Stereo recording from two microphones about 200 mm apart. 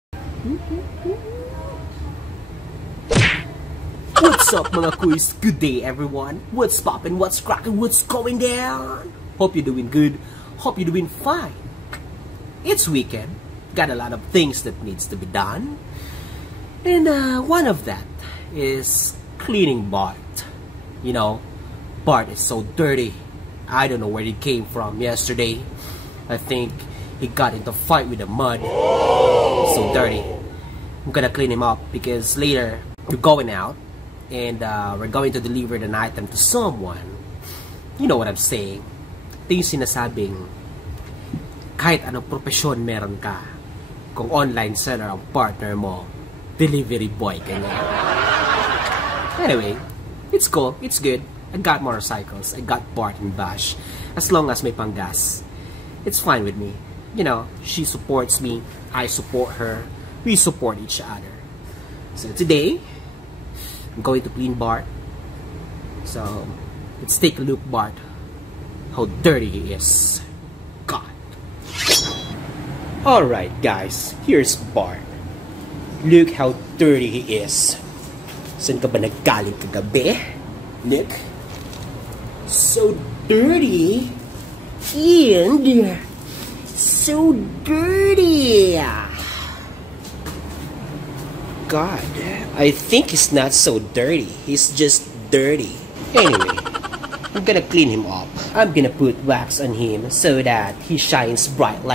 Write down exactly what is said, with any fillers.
What's up mga kuys? Good day everyone. What's poppin'? What's crackin'? What's going down? Hope you're doing good. Hope you're doing fine. It's weekend. Got a lot of things that needs to be done. And uh, one of that is cleaning Bart. You know, Bart is so dirty. I don't know where he came from yesterday. I think he got into a fight with the mud. He's so dirty. I'm gonna clean him up because later we're going out and uh, we're going to deliver an item to someone. You know what I'm saying? Ito yung sinasabing kahit anong profesyon meron ka, kung online seller ang partner mo, delivery boy ka niya. Anyway, it's cool, it's good. I got motorcycles, I got Bart and Bash. As long as may panggas, it's fine with me. You know, she supports me, I support her, we support each other. So today, I'm going to clean Bart. So, let's take a look, Bart. How dirty he is. God. Alright, guys. Here's Bart. Look how dirty he is. Saan ka ba naggaling kagabi? Look. So dirty. And so dirty. God, I think he's not so dirty. He's just dirty. Anyway, I'm gonna clean him up. I'm gonna put wax on him so that he shines bright like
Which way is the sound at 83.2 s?
25° left (ahead or behind).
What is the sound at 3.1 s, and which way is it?
Whack, centre (ahead or behind).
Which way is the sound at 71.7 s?
Centre (ahead or behind).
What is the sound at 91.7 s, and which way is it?
Speech, 10° left (ahead or behind).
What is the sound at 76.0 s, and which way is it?
Speech, 5° left (ahead or behind).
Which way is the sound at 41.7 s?
5° left (ahead or behind).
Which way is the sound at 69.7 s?
25° left (ahead or behind).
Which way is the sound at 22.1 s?
5° left (ahead or behind).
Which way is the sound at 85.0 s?
5° right (ahead or behind).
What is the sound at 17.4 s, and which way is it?
Speech, 5° left (ahead or behind).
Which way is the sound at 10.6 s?
10° left (ahead or behind).